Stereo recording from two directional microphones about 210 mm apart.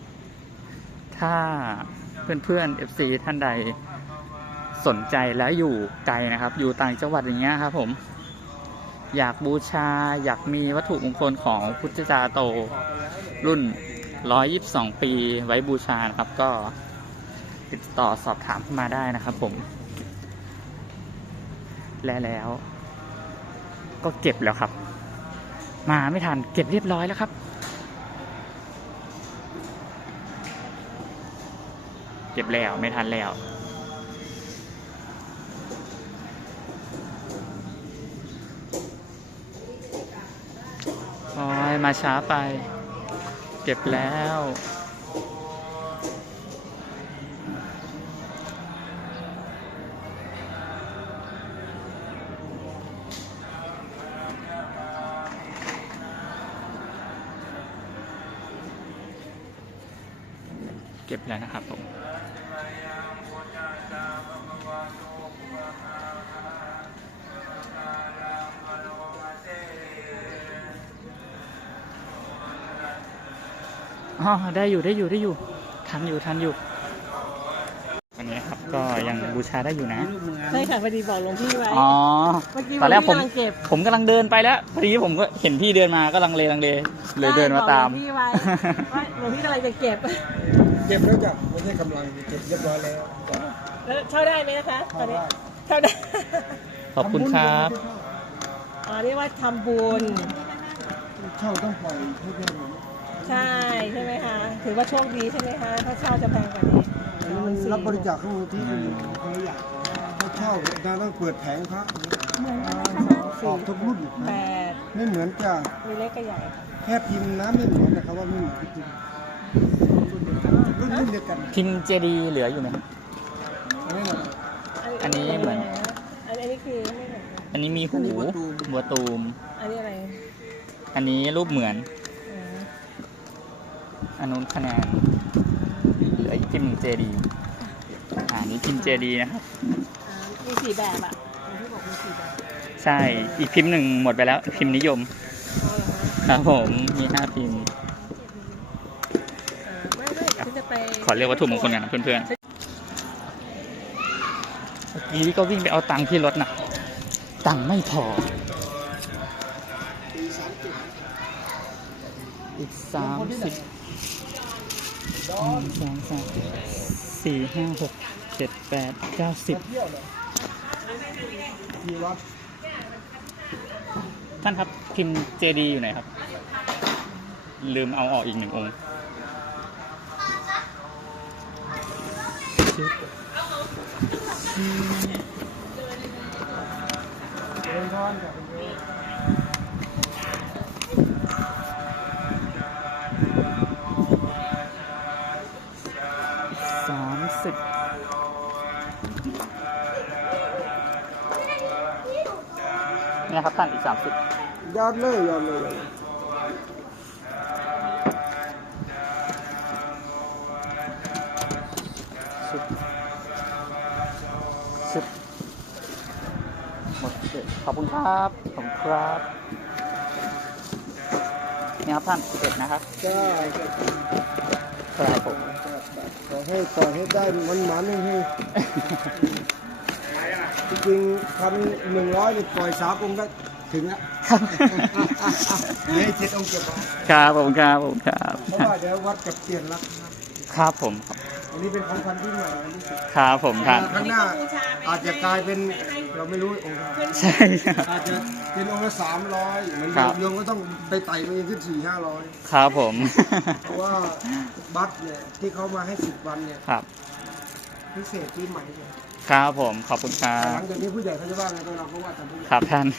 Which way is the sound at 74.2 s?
15° right (ahead or behind).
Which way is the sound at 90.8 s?
40° right (ahead or behind).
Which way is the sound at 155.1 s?
10° right (ahead or behind).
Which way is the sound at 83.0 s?
15° left (ahead or behind).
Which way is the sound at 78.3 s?
5° right (ahead or behind).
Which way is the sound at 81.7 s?
15° right (ahead or behind).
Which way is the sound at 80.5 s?
25° left (ahead or behind).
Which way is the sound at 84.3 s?
10° right (ahead or behind).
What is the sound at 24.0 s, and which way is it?
Speech, 10° right (ahead or behind).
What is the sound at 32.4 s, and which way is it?
Speech, 5° right (ahead or behind).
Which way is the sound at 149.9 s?
25° right (ahead or behind).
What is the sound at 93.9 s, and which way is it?
Speech, 30° left (ahead or behind).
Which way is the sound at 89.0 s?
15° left (ahead or behind).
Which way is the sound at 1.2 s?
15° right (ahead or behind).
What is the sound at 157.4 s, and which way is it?
Speech, 20° right (ahead or behind).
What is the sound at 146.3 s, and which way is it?
Speech, 25° right (ahead or behind).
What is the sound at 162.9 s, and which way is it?
Speech, 20° right (ahead or behind).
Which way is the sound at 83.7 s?
15° right (ahead or behind).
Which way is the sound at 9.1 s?
20° right (ahead or behind).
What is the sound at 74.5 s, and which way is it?
Speech, 5° right (ahead or behind).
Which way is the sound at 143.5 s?
Centre (ahead or behind).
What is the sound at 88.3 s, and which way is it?
Speech, 10° right (ahead or behind).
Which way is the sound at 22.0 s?
10° right (ahead or behind).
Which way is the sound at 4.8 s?
15° right (ahead or behind).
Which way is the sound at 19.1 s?
20° right (ahead or behind).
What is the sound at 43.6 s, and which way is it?
Speech, centre (ahead or behind).